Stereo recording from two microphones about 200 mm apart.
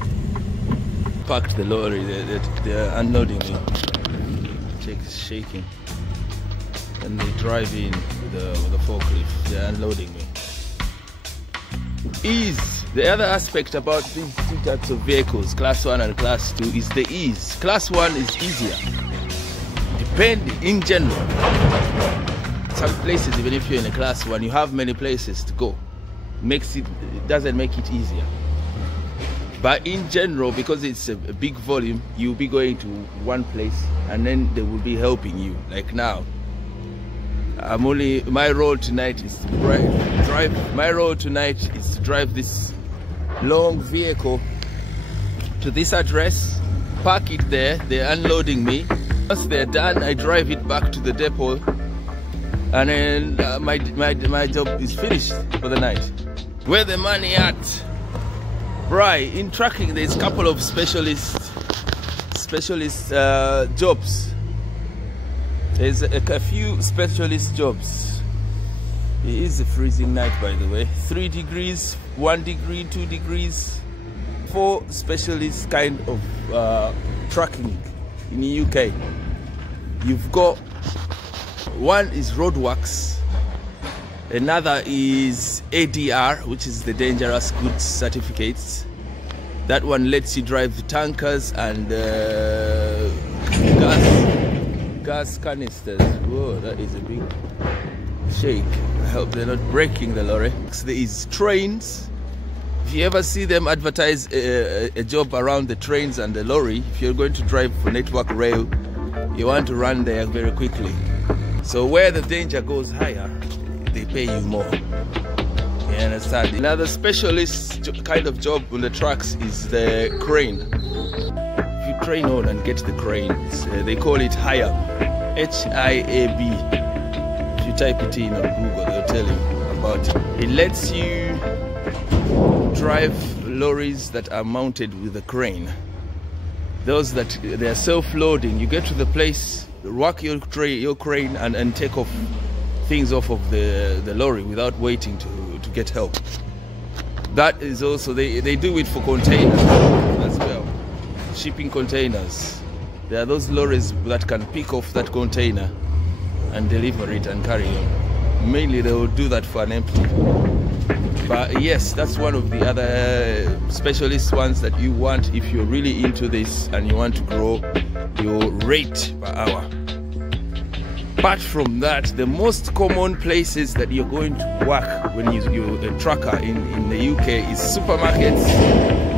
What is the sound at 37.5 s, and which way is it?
Speech, centre (ahead or behind).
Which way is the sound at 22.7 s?
Centre (ahead or behind).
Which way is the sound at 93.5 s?
40° left (ahead or behind).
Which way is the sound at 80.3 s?
10° left (ahead or behind).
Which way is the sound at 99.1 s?
Centre (ahead or behind).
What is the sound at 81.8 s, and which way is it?
Speech, centre (ahead or behind).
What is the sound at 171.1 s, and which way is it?
Speech, centre (ahead or behind).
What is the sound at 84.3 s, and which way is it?
Speech, 5° right (ahead or behind).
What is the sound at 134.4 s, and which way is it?
Speech, 5° right (ahead or behind).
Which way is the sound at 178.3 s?
40° left (ahead or behind).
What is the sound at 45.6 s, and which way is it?
Speech, 10° left (ahead or behind).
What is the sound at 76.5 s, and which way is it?
Speech, 25° left (ahead or behind).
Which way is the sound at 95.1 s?
5° left (ahead or behind).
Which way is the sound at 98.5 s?
15° left (ahead or behind).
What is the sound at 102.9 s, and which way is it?
Speech, centre (ahead or behind).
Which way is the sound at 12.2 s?
5° left (ahead or behind).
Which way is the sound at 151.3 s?
Centre (ahead or behind).